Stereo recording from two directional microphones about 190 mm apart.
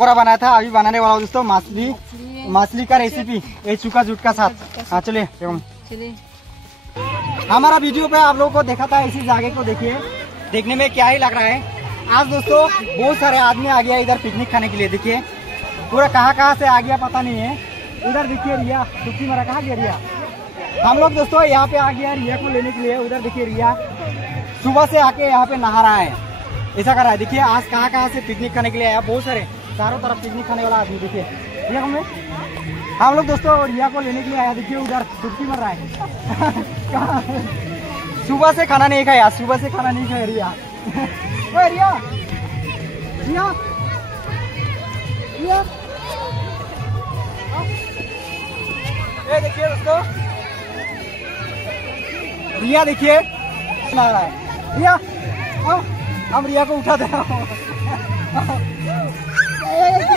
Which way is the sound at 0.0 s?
5° left (ahead or behind).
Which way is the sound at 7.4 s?
25° left (ahead or behind).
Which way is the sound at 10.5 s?
40° left (ahead or behind).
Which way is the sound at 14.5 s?
50° left (ahead or behind).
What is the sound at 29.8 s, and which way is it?
Speech, 30° right (ahead or behind).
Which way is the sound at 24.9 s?
35° left (ahead or behind).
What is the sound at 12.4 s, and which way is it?
A man's voice, 35° left (ahead or behind).